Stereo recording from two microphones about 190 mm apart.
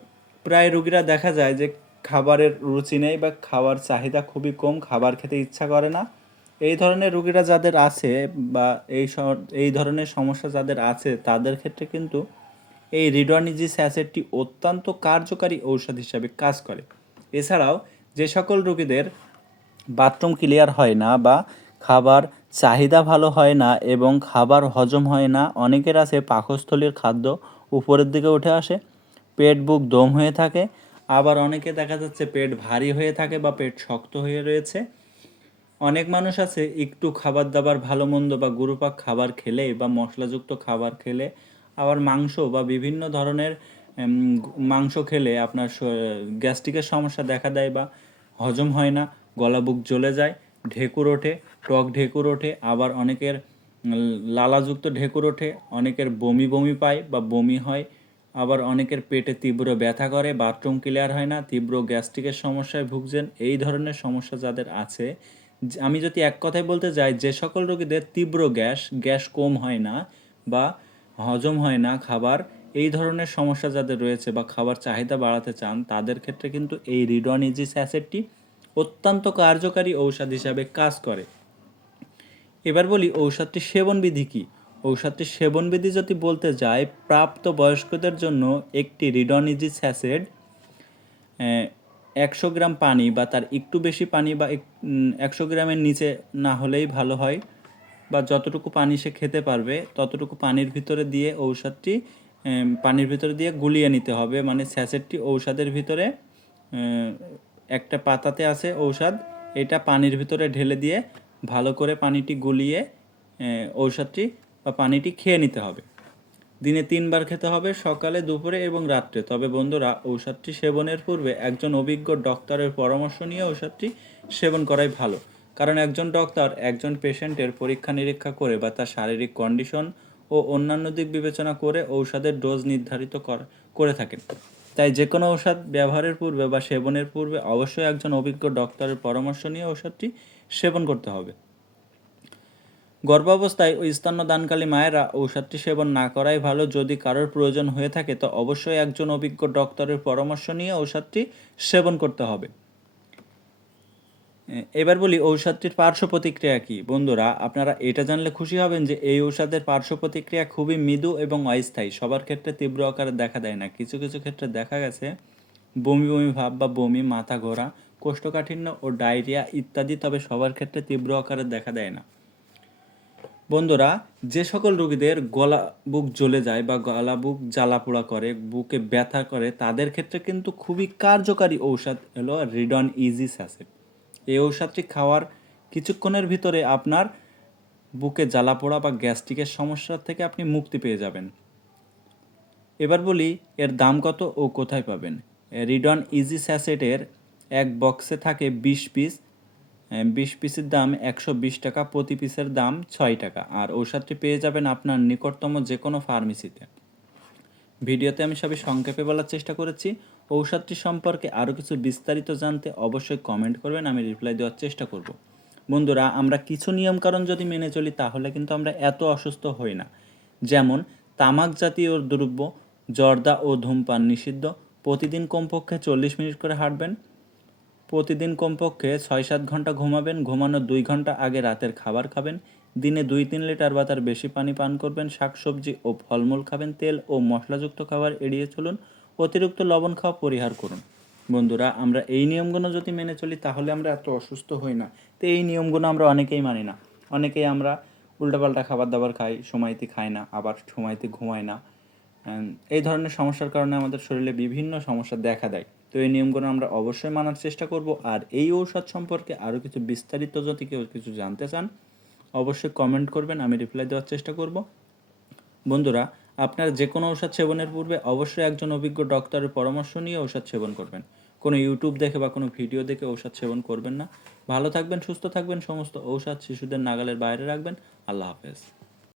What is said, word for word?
প্রায় রোগীরা দেখা যায় যে খাবারের রুচি নেই বা খাওয়ার চাহিদা খুবই কম, খাবার খেতে ইচ্ছা করে না। এই ধরনের রোগীরা যাদের আছে বা এই এই ধরনের সমস্যা যাদের আছে তাদের ক্ষেত্রে কিন্তু এই রিডনিজিস অ্যাসিডটি অত্যন্ত কার্যকারী ঔষধ হিসাবে কাজ করে। এছাড়াও যে সকল রোগীদের বাথরুম ক্লিয়ার হয় না বা খাবার চাহিদা ভালো হয় না এবং খাবার হজম হয় না, অনেকের আছে পাকস্থলীর খাদ্য উপরের দিকে উঠে আসে, পেট বুক দম হয়ে থাকে, আবার অনেকে দেখা যাচ্ছে পেট ভারী হয়ে থাকে বা পেট শক্ত হয়ে রয়েছে। অনেক মানুষ আছে একটু খাবার দাবার ভালো মন্দ বা গুরুপাক খাবার খেলে বা মশলাযুক্ত খাবার খেলে, আবার মাংস বা বিভিন্ন ধরনের মাংস খেলে আপনার গ্যাস্ট্রিকের সমস্যা দেখা দেয় বা হজম হয় না, গলা বুক জ্বলে যায়, ঢেকুর ওঠে, টক ঢেকুর ওঠে, আবার অনেকের লালাযুক্ত ঢেকুর ওঠে, অনেকের বমি বমি পায় বা বমি হয়, আবার অনেকের পেটে তীব্র ব্যথা করে, বাথরুম ক্লিয়ার হয় না, তীব্র গ্যাস্ট্রিকের সমস্যায় ভুগছেন। এই ধরনের সমস্যা যাদের আছে, আমি যদি এক কথায় বলতে যাই, যে সকল রোগীদের তীব্র গ্যাস গ্যাস কম হয় না বা হজম হয় না খাবার, এই ধরনের সমস্যা যাদের রয়েছে বা খাবার চাহিদা বাড়াতে চান, তাদের ক্ষেত্রে কিন্তু এই রিডনিজিস অ্যাসিডটি অত্যন্ত কার্যকারী ঔষধ হিসাবে কাজ করে। এবার বলি ঔষধটির সেবনবিধি কী। ঔষধটির সেবনবিধি যদি বলতে যাই, প্রাপ্ত বয়স্কদের জন্য একটি রিডনিজিস অ্যাসিড একশো গ্রাম পানি বা তার একটু বেশি পানি বা একশো গ্রামের নিচে না হলেই ভালো হয়, বা যতটুকু পানি সে খেতে পারবে ততটুকু পানির ভিতরে দিয়ে ঔষধটি পানির ভিতরে দিয়ে গুলিয়ে নিতে হবে। মানে স্যাসেটটি ঔষধের ভিতরে একটা পাতাতে আছে ঔষধ, এটা পানির ভিতরে ঢেলে দিয়ে ভালো করে পানিটি গুলিয়ে ঔষধটি বা পানিটি খেয়ে নিতে হবে। দিনে তিনবার খেতে হবে, সকালে, দুপুরে এবং রাত্রে। তবে বন্ধুরা, ঔষধটি সেবনের পূর্বে একজন অভিজ্ঞ ডক্টরের পরামর্শ নিয়ে ঔষধটি সেবন করাই ভালো। কারণ একজন ডক্টর একজন পেশেন্টের পরীক্ষা নিরীক্ষা করে বা তার শারীরিক কন্ডিশন ও অন্যান্য দিক বিবেচনা করে ঔষধের ডোজ নির্ধারিত করে থাকেন। তাই যে কোনো ঔষধ ব্যবহারের পূর্বে বা সেবনের পূর্বে অবশ্যই একজন অভিজ্ঞ ডক্টরের পরামর্শ নিয়ে ঔষধটি সেবন করতে হবে। গর্ভাবস্থায় ও স্তন্যদানকালী মায়েরা ঔষধটি সেবন না করাই ভালো। যদি কারোর প্রয়োজন হয়ে থাকে তো অবশ্যই একজন অভিজ্ঞ ডক্টরের পরামর্শ নিয়ে ঔষধটি সেবন করতে হবে। এবার বলি ঔষধটির পার্শ্ব প্রতিক্রিয়া কী। বন্ধুরা, আপনারা এটা জানলে খুশি হবেন যে এই ঔষধের পার্শ্ব প্রতিক্রিয়া খুবই মৃদু এবং অস্থায়ী। সবার ক্ষেত্রে তীব্র আকারে দেখা দেয় না। কিছু কিছু ক্ষেত্রে দেখা গেছে বমি বমি ভাব বা বমি, মাথা ঘোরা, কোষ্ঠকাঠিন্য ও ডায়রিয়া ইত্যাদি, তবে সবার ক্ষেত্রে তীব্র আকারে দেখা দেয় না। বন্ধুরা, যে সকল রোগীদের গলা বুক জ্বলে যায় বা গলা বুক জ্বালা পোড়া করে, বুকে ব্যথা করে, তাদের ক্ষেত্রে কিন্তু খুবই কার্যকারী ঔষধ হলো রিডনিজিস অ্যাসিড। এই ঔষধটি খাওয়ার কিছুক্ষণের ভিতরে আপনার বুকে জ্বালা পোড়া বা গ্যাস্ট্রিকের সমস্যা থেকে আপনি মুক্তি পেয়ে যাবেন। এবার বলি এর দাম কত ও কোথায় পাবেন। রিডনিজিস অ্যাসিডের এক বক্সে থাকে বিশ পিস। বিশ পিসের দাম একশো বিশ টাকা, প্রতি পিসের দাম ছয় টাকা। আর ঔষধটি পেয়ে যাবেন আপনার নিকটতম যে কোনো ফার্মেসিতে। ভিডিওতে আমি সবই সংক্ষেপে বলার চেষ্টা করেছি। ঔষধটি সম্পর্কে আরও কিছু বিস্তারিত জানতে অবশ্যই কমেন্ট করবেন, আমি রিপ্লাই দেওয়ার চেষ্টা করব। বন্ধুরা, আমরা কিছু নিয়মকানুন যদি মেনে চলি তাহলে কিন্তু আমরা এত অসুস্থ হই না। যেমন তামাক জাতীয় দ্রব্য, জর্দা ও ধূমপান নিষিদ্ধ। প্রতিদিন কমপক্ষে চল্লিশ মিনিট করে হাঁটবেন। প্রতিদিন কমপক্ষে ছয় সাত ঘন্টা ঘুমাবেন। ঘুমানোর দুই ঘন্টা আগে রাতের খাবার খাবেন। দিনে দুই তিন লিটার বা তার বেশি পানি পান করবেন। শাকসবজি ও ফলমূল খাবেন। তেল ও মশলাযুক্ত খাবার এড়িয়ে চলুন। অতিরিক্ত লবণ খাওয়া পরিহার করুন। বন্ধুরা, আমরা এই নিয়মগুলো যদি মেনে চলি তাহলে আমরা এত অসুস্থ হই না। তো এই নিয়মগুলো আমরা অনেকেই মানি না। অনেকেই আমরা উল্টাপাল্টা খাবার দাবার খাই, সময়তে খাই না, আবার সময়তে ঘুমাই না। এই ধরনের সমস্যার কারণে আমাদের শরীরে বিভিন্ন সমস্যা দেখা দেয়। তো এই নিয়মগুলো আমরা অবশ্যই মানার চেষ্টা করব। আর এই ঔষধ সম্পর্কে আরও কিছু বিস্তারিত যদি কেউ কিছু জানতে চান অবশ্যই কমেন্ট করবেন, আমি রিপ্লাই দেওয়ার চেষ্টা করব। বন্ধুরা, আপনারা যে কোনো ঔষধ সেবনের পূর্বে অবশ্যই একজন অভিজ্ঞ ডক্টরের পরামর্শ নিয়ে ঔষধ সেবন করবেন। কোনো ইউটিউব দেখে বা কোনো ভিডিও দেখে ঔষধ সেবন করবেন না। ভালো থাকবেন, সুস্থ থাকবেন। সমস্ত ঔষধ শিশুদের নাগালের বাইরে রাখবেন। আল্লাহ হাফেজ।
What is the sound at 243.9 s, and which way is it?
Speech, 55° right (ahead or behind).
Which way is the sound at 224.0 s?
25° right (ahead or behind).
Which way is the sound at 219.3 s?
30° right (ahead or behind).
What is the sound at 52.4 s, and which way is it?
Speech, 30° right (ahead or behind).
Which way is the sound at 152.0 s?
45° right (ahead or behind).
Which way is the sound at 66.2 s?
25° right (ahead or behind).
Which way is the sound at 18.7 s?
25° right (ahead or behind).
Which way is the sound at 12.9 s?
25° right (ahead or behind).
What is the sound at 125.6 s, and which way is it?
Speech, 50° right (ahead or behind).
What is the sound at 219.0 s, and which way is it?
Speech, 45° right (ahead or behind).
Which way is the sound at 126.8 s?
30° right (ahead or behind).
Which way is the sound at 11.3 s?
45° right (ahead or behind).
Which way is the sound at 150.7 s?
50° right (ahead or behind).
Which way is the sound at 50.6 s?
30° right (ahead or behind).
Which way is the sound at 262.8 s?
40° right (ahead or behind).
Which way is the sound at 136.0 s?
50° right (ahead or behind).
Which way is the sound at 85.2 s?
50° right (ahead or behind).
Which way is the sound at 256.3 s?
40° right (ahead or behind).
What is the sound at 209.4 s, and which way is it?
Speech, 25° right (ahead or behind).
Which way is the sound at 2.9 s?
45° right (ahead or behind).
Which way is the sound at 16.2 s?
50° right (ahead or behind).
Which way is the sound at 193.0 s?
25° right (ahead or behind).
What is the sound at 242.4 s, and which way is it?
Speech, 40° right (ahead or behind).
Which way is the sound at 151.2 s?
25° right (ahead or behind).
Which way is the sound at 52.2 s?
45° right (ahead or behind).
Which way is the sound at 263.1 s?
25° right (ahead or behind).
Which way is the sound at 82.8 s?
50° right (ahead or behind).